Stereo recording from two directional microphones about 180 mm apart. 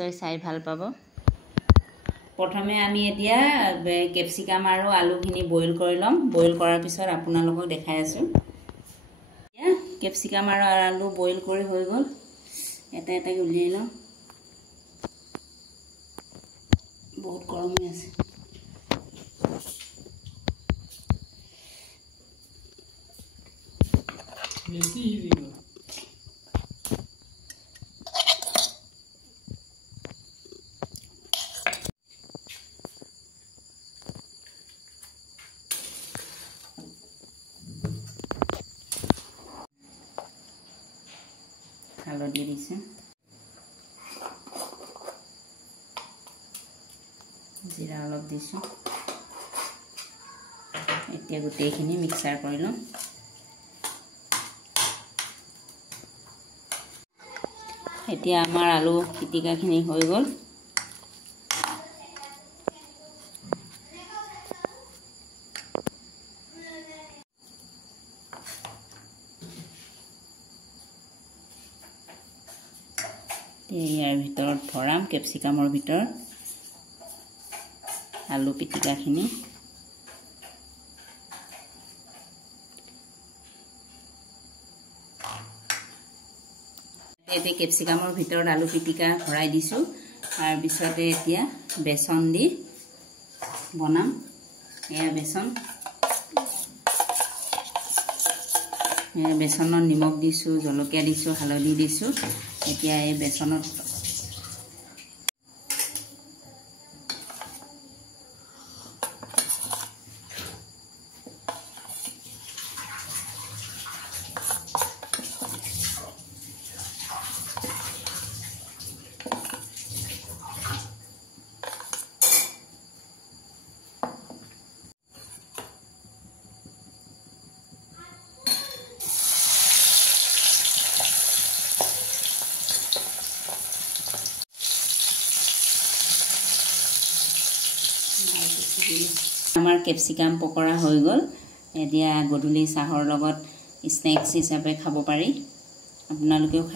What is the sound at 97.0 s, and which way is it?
Stir, 30° right (ahead or behind).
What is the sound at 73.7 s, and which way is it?
Speech, 35° right (ahead or behind).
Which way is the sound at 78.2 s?
25° right (ahead or behind).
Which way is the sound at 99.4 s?
60° right (ahead or behind).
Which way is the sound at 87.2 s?
50° right (ahead or behind).